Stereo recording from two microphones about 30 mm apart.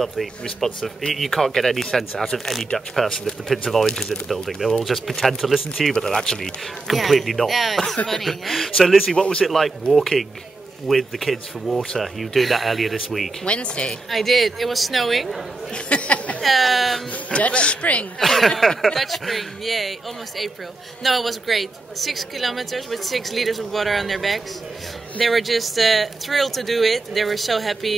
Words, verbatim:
Love the response of, you can't get any sense out of any Dutch person if the Pins of Orange is in the building. They'll all just pretend to listen to you, but they're actually completely yeah, not. Yeah, it's funny. Yeah? So Lizzie, what was it like walking with the kids for water? You were doing that earlier this week. Wednesday. I did. It was snowing. um, Dutch spring. Uh, Dutch spring, yay. Almost April. No, it was great. Six kilometers with six liters of water on their backs. They were just uh, thrilled to do it. They were so happy.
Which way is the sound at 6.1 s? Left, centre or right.
Left.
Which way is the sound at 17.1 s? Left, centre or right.
Left.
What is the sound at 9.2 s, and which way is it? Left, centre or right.
Speech, left.